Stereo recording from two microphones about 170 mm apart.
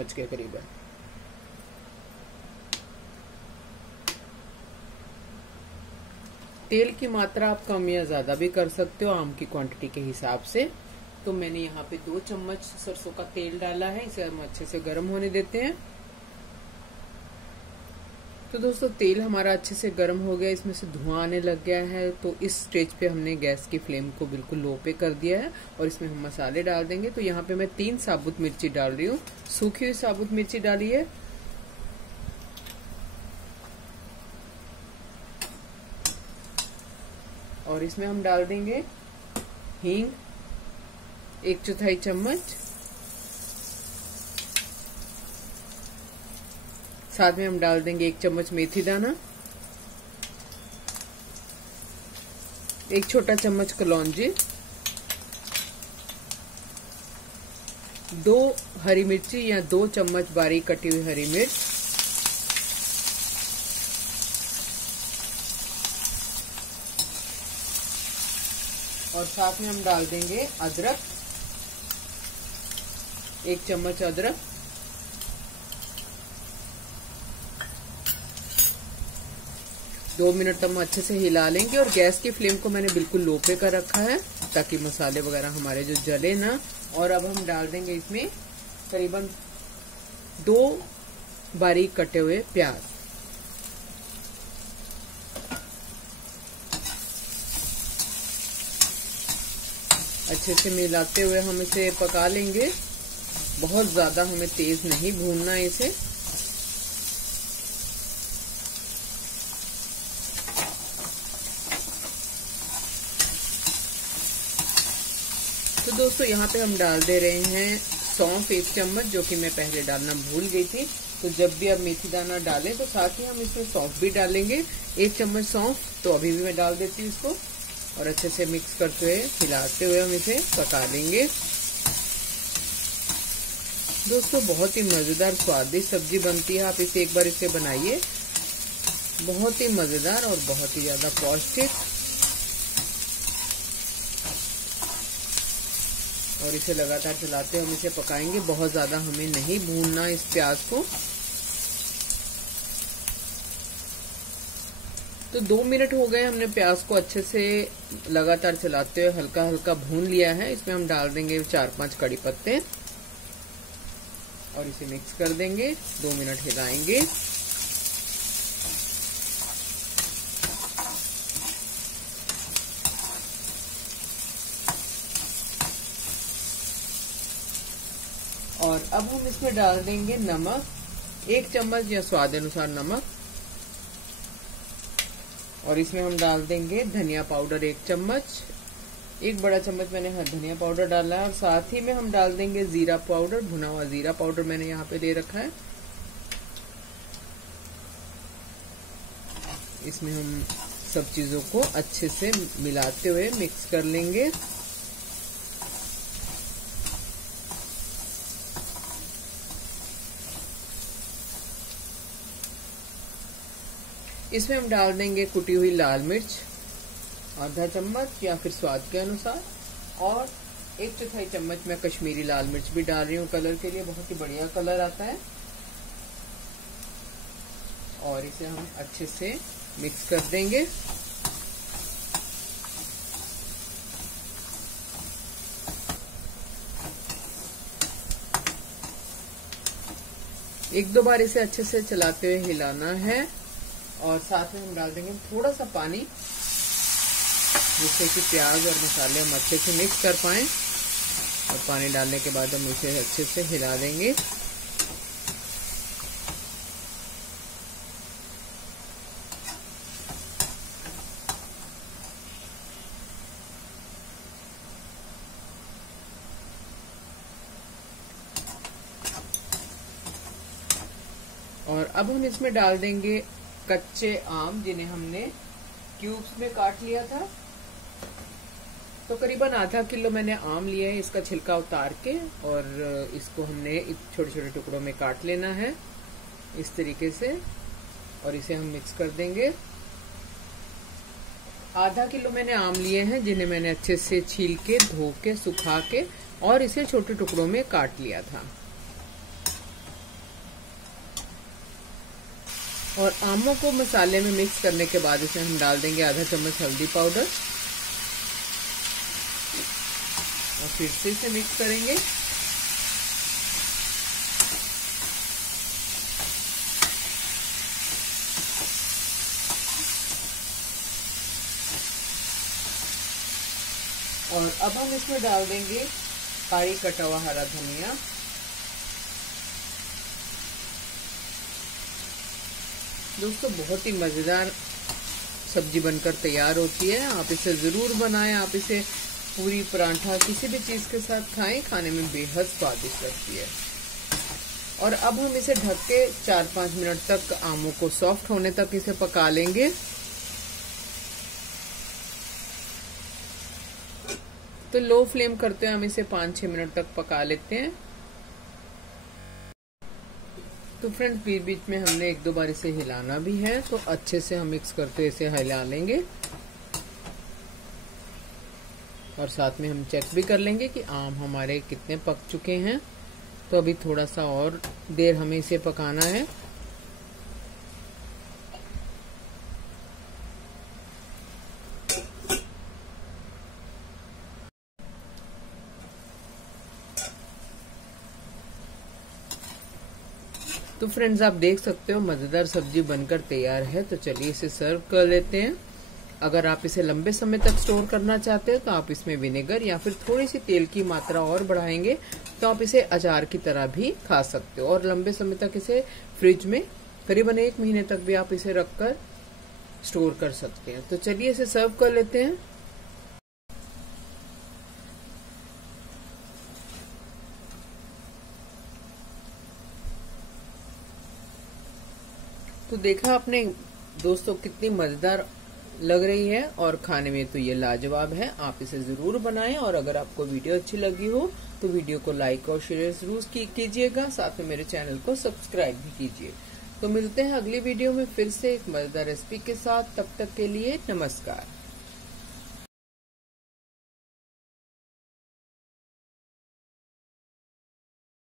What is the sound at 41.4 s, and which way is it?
Speech, 65° right (ahead or behind).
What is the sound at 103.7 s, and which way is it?
Frying, 70° right (ahead or behind).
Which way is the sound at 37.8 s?
65° right (ahead or behind).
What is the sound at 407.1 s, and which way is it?
Speech, 60° right (ahead or behind).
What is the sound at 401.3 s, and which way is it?
Speech, 60° right (ahead or behind).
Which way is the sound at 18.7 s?
45° right (ahead or behind).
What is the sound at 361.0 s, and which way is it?
Speech, 65° right (ahead or behind).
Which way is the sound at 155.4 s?
65° right (ahead or behind).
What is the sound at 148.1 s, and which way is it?
Speech, 70° right (ahead or behind).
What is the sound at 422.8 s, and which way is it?
Speech, 50° right (ahead or behind).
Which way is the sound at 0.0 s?
35° right (ahead or behind).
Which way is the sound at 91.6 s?
60° right (ahead or behind).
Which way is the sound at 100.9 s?
65° right (ahead or behind).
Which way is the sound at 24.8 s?
55° right (ahead or behind).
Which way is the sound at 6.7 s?
50° right (ahead or behind).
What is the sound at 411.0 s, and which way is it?
Speech, 60° right (ahead or behind).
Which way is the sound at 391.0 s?
65° right (ahead or behind).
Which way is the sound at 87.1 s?
70° right (ahead or behind).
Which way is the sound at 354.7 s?
55° right (ahead or behind).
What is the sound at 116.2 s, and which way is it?
Frying, 75° right (ahead or behind).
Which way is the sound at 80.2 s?
55° right (ahead or behind).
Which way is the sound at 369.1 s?
60° right (ahead or behind).